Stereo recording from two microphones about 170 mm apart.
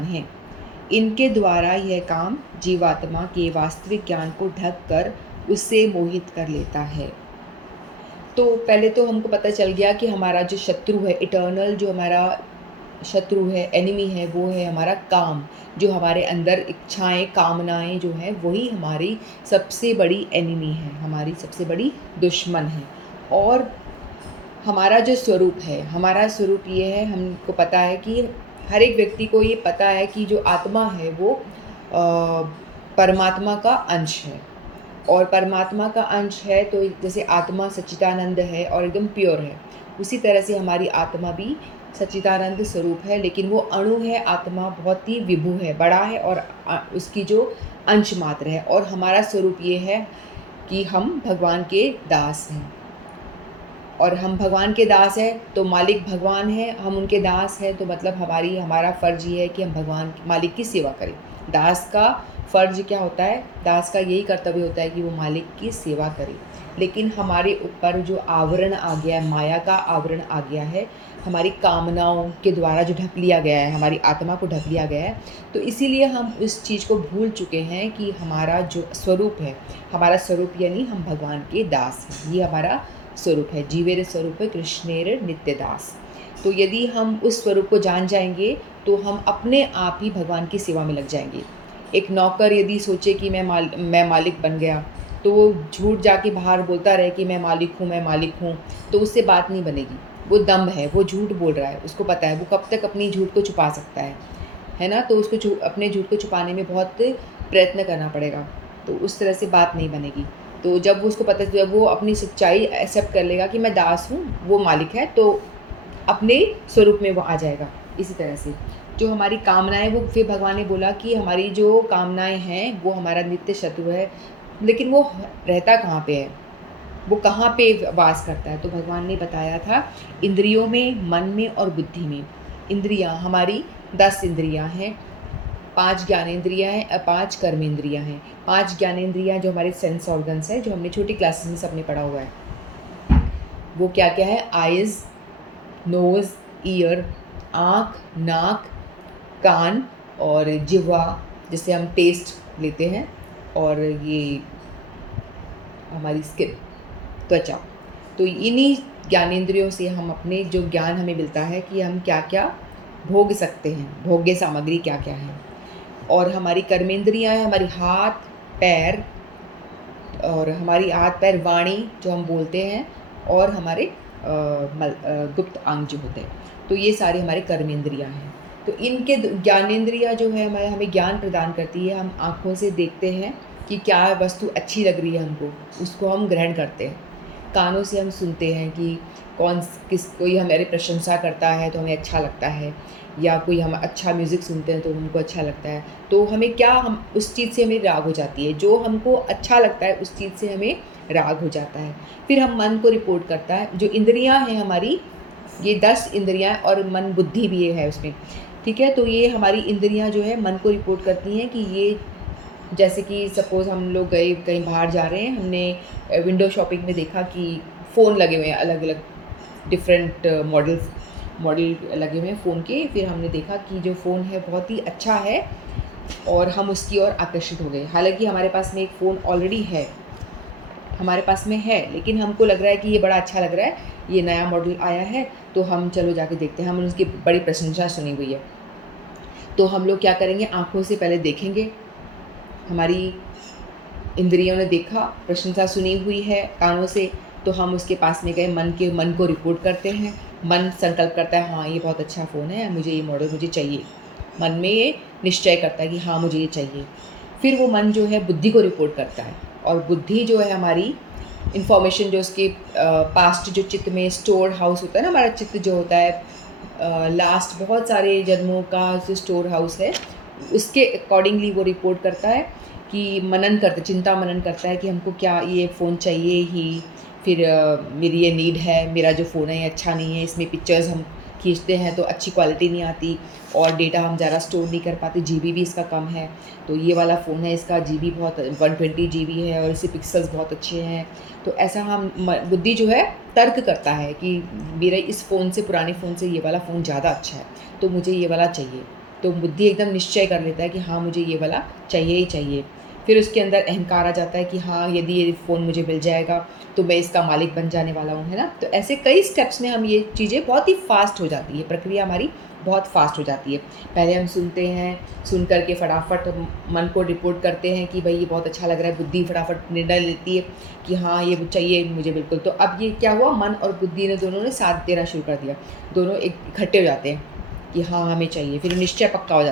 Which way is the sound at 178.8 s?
55° right (ahead or behind).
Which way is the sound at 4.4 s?
75° right (ahead or behind).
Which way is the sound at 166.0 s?
50° right (ahead or behind).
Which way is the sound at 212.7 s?
50° right (ahead or behind).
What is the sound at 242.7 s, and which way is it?
A woman's voice, 50° right (ahead or behind).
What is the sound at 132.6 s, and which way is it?
A woman's voice, 45° right (ahead or behind).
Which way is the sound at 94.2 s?
45° right (ahead or behind).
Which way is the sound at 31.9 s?
40° right (ahead or behind).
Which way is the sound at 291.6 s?
50° right (ahead or behind).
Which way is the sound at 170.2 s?
45° right (ahead or behind).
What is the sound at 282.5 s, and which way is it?
A woman's voice, 50° right (ahead or behind).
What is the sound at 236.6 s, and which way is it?
A woman's voice, 45° right (ahead or behind).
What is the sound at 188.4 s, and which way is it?
Speech, 50° right (ahead or behind).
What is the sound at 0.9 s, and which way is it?
A woman's voice, 45° right (ahead or behind).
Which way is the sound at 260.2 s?
45° right (ahead or behind).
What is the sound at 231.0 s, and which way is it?
A woman's voice, 55° right (ahead or behind).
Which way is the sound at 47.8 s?
50° right (ahead or behind).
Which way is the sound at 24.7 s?
45° right (ahead or behind).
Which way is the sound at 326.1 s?
50° right (ahead or behind).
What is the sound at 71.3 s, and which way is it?
A woman's voice, 45° right (ahead or behind).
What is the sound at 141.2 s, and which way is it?
A woman's voice, 50° right (ahead or behind).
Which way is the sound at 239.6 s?
55° right (ahead or behind).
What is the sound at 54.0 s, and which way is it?
Speech, 45° right (ahead or behind).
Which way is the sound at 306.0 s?
45° right (ahead or behind).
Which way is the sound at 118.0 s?
55° right (ahead or behind).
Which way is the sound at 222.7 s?
55° right (ahead or behind).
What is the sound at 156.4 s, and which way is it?
A woman's voice, 45° right (ahead or behind).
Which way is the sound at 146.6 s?
50° right (ahead or behind).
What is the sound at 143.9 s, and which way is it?
A woman's voice, 45° right (ahead or behind).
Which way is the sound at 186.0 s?
45° right (ahead or behind).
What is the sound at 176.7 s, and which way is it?
Speech, 50° right (ahead or behind).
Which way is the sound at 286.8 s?
55° right (ahead or behind).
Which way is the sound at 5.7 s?
45° right (ahead or behind).